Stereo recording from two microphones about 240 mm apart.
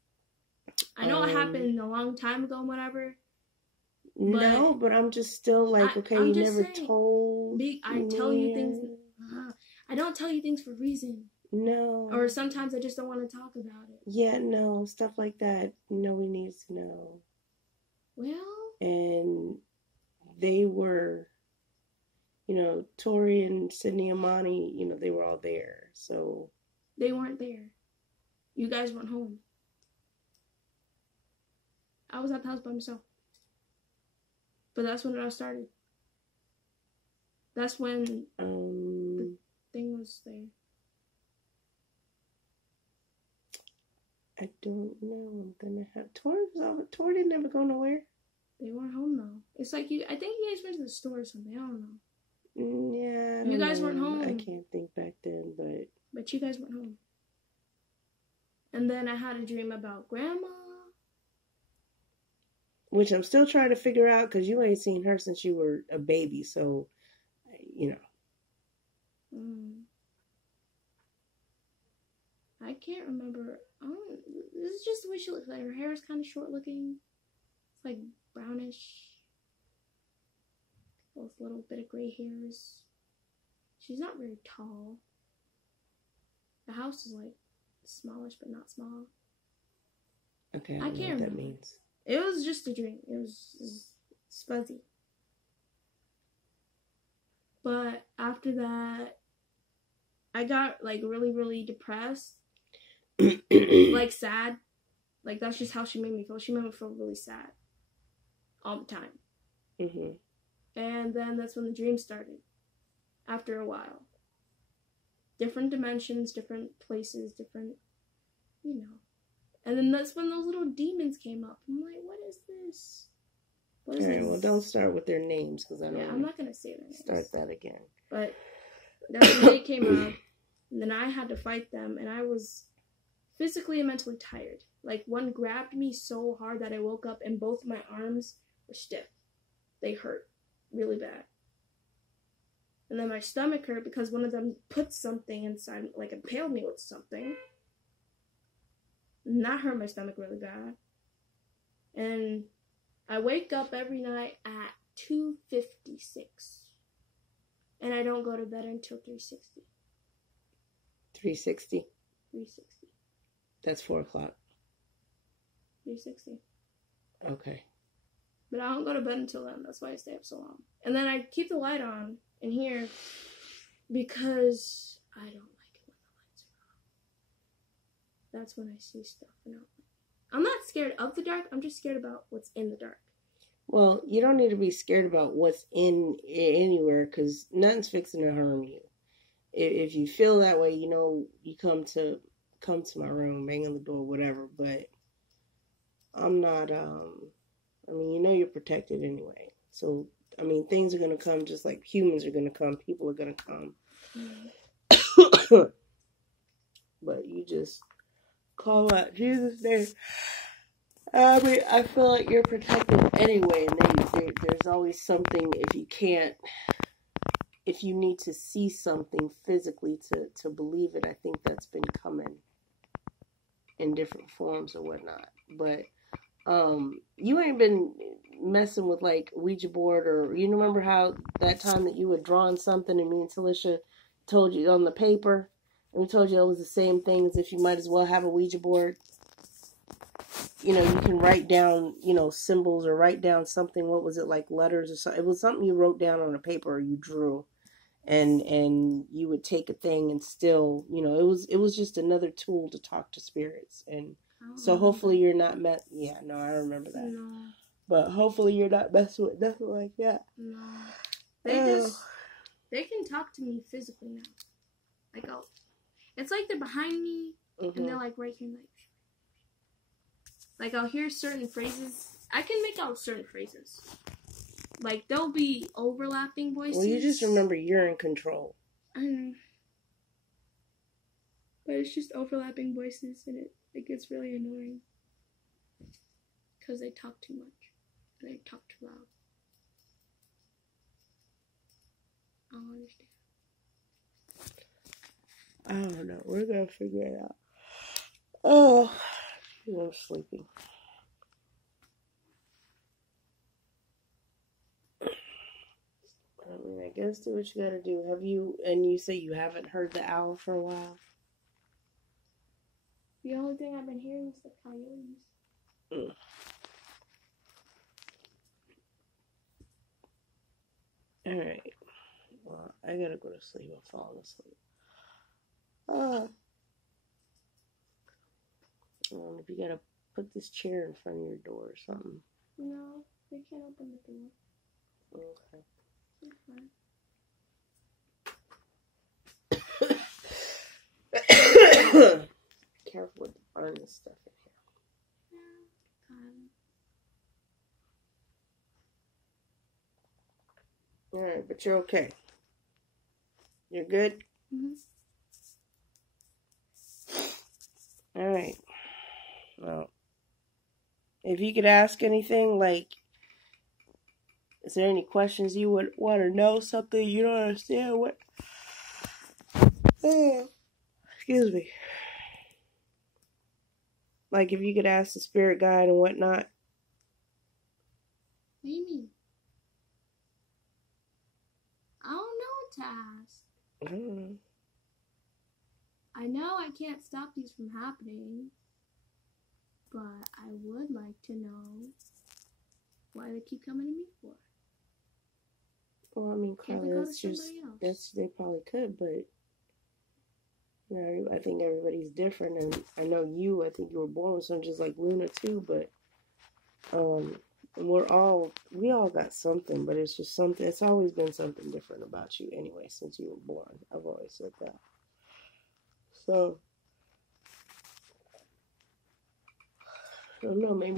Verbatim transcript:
I know um, it happened a long time ago, whatever. But no, but I'm just still like, okay, I, you never saying, told be, I me. tell you things. Uh, I don't tell you things for a reason. No. Or sometimes I just don't want to talk about it. Yeah, no, stuff like that. Nobody needs to know. Well. And they were, you know, Tori and Sydney Amani, you know, they were all there. So. They weren't there. You guys weren't home. I was at the house by myself. But that's when it all started. That's when um, the thing was there. I don't know. I'm gonna have Tori was all Tori didn't ever go nowhere. They weren't home though. It's like you. I think you guys went to the store or something. I don't know. Yeah. I don't you guys know. weren't home. I can't think back then, but. But you guys weren't home. And then I had a dream about Grandma. Which I'm still trying to figure out because you ain't seen her since you were a baby. So, you know. Mm. I can't remember. I don't, this is just the way she looks like. Her hair is kind of short looking. It's like brownish. With a little bit of gray hairs. She's not very tall. The house is like smallish but not small. Okay, I, I don't know what remember. that means. It was just a dream. It was, it was fuzzy. But after that, I got like really, really depressed. Like sad. Like that's just how she made me feel. She made me feel really sad. All the time. Mm-hmm. And then that's when the dream started. After a while. Different dimensions, different places, different, you know. And then that's when those little demons came up. I'm like, what is this? What is All right, this? Well, don't start with their names because I don't. Yeah, I'm not gonna say their names. Start that again. But that's when they came up, and then I had to fight them, and I was physically and mentally tired. Like one grabbed me so hard that I woke up, and both my arms were stiff. They hurt really bad. And then my stomach hurt because one of them put something inside, like impaled me with something. And that hurt my stomach really bad. And I wake up every night at two fifty-six. And I don't go to bed until three sixty. three sixty? three sixty. That's four o'clock. three sixty. Okay. But I don't go to bed until then. That's why I stay up so long. And then I keep the light on in here because I don't like it when the lights are on. That's when I see stuff. And I'm not scared of the dark. I'm just scared about what's in the dark. Well, you don't need to be scared about what's in anywhere because nothing's fixing to harm you. If you feel that way, you know, you come to come to my room, bang on the door, whatever. But I'm not, um, I mean, you know you're protected anyway. So, I mean, things are going to come just like humans are going to come. People are going to come. Mm-hmm. But you just call out Jesus' name. I mean, I feel like you're protected anyway, and they, they, there's always something, if you can't, if you need to see something physically to, to believe it, I think that's been coming in different forms or whatnot. But um, you ain't been messing with, like, Ouija board, or, you remember how that time that you were drawing something and me and Talisha told you on the paper, and we told you it was the same thing as if you might as well have a Ouija board? You know, you can write down, you know, symbols or write down something. What was it, like letters or something? It was something you wrote down on a paper or you drew. And and you would take a thing and still, you know, it was it was just another tool to talk to spirits. And so hopefully you're not met. Yeah, no, I remember that. No. But hopefully you're not messing with nothing like that. No. They oh. just, they can talk to me physically now. Like, I'll, it's like they're behind me mm-hmm. and they're like right here, like. Like, I'll hear certain phrases. I can make out certain phrases. Like, there'll be overlapping voices. Well, you just remember you're in control. I know. But it's just overlapping voices, and it, it gets really annoying. Because they talk too much. And they talk too loud. I don't understand. I don't know. We're going to figure it out. Oh. I'm sleepy. I mean, I guess do what you gotta do. Have you, and you say you haven't heard the owl for a while? The only thing I've been hearing is the coyotes. Mm. Alright. Well, I gotta go to sleep. I'm falling asleep. Ah. Um, if you gotta put this chair in front of your door or something. No, they can't open the door. Okay. Okay. Careful with the burning stuff in here. Yeah, um. Alright, but you're okay. You're good? Mm-hmm. Alright. Well, if you could ask anything, like, is there any questions you would want to know, something you don't understand? What? Oh, excuse me. Like, if you could ask the spirit guide and whatnot. What do you mean? I don't know what to ask. I don't know. I know I can't stop these from happening. But I would like to know why they keep coming to me for. Well, I mean, Carly, that's just, that's, they probably could, but, you know, I think everybody's different, and I know you, I think you were born with something just like Luna, too, but, um, and we're all, we all got something, but it's just something, it's always been something different about you anyway, since you were born. I've always said that. So, I don't know, maybe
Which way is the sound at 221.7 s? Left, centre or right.
Right.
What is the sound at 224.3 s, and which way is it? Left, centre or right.
Speech, right.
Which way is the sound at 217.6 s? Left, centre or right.
Right.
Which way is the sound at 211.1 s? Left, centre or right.
Right.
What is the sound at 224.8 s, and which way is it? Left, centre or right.
Speech, right.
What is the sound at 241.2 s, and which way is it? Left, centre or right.
Speech, right.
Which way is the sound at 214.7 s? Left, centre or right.
Right.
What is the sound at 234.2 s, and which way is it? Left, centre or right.
Speech, right.